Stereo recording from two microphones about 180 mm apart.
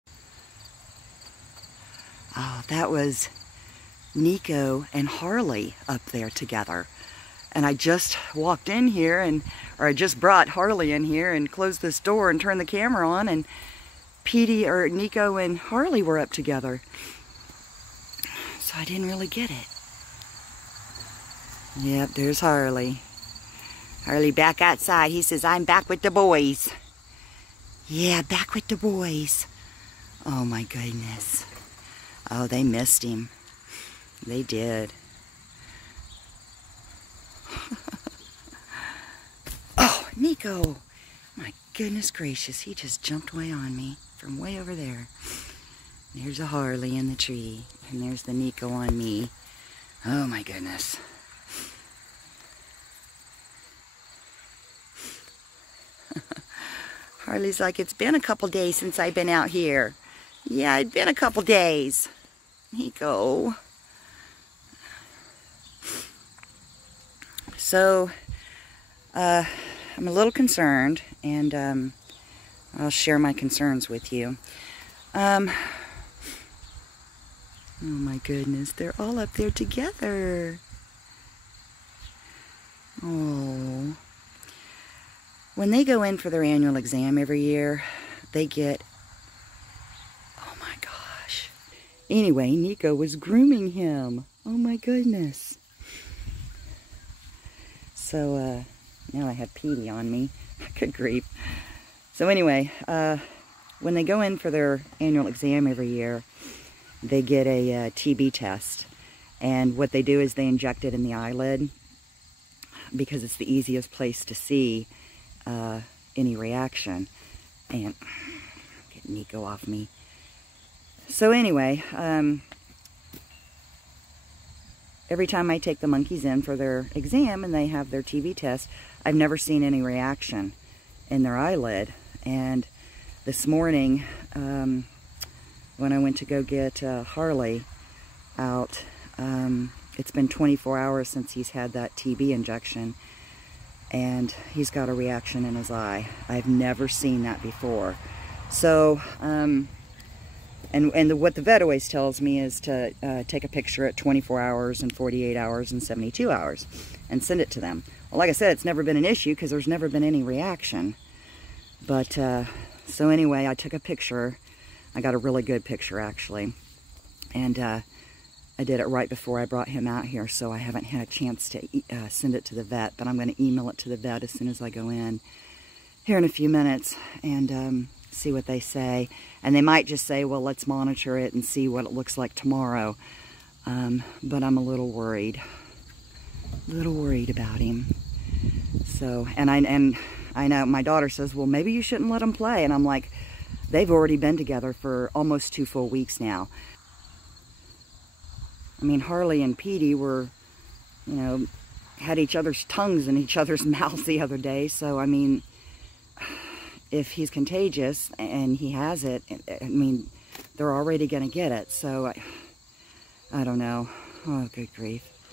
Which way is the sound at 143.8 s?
15° right (ahead or behind).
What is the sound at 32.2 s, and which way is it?
Speech, centre (ahead or behind).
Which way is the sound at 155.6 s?
15° right (ahead or behind).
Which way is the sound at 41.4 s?
5° right (ahead or behind).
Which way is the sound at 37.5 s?
5° left (ahead or behind).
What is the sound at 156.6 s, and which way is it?
Speech, 15° right (ahead or behind).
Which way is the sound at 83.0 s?
15° left (ahead or behind).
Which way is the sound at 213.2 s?
10° right (ahead or behind).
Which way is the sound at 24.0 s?
15° left (ahead or behind).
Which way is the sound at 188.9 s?
10° right (ahead or behind).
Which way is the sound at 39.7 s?
10° right (ahead or behind).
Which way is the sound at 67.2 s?
5° right (ahead or behind).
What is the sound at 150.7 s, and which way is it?
Speech, 10° right (ahead or behind).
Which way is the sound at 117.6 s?
10° right (ahead or behind).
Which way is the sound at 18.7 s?
15° left (ahead or behind).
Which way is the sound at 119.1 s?
5° right (ahead or behind).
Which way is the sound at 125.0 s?
10° right (ahead or behind).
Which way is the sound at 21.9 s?
15° left (ahead or behind).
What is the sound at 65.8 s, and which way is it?
Insect, 5° right (ahead or behind).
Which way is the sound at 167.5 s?
10° right (ahead or behind).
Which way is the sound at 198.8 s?
5° right (ahead or behind).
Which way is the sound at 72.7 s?
Centre (ahead or behind).